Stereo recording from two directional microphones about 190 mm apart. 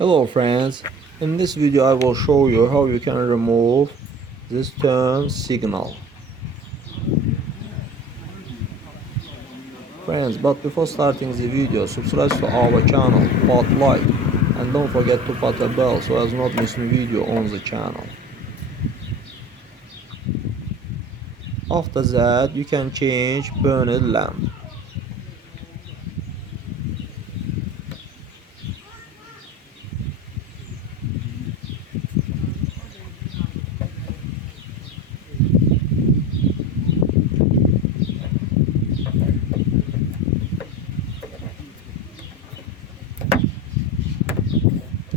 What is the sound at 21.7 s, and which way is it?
Speech, 20° right (ahead or behind).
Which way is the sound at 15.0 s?
25° right (ahead or behind).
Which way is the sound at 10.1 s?
20° right (ahead or behind).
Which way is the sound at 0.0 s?
25° right (ahead or behind).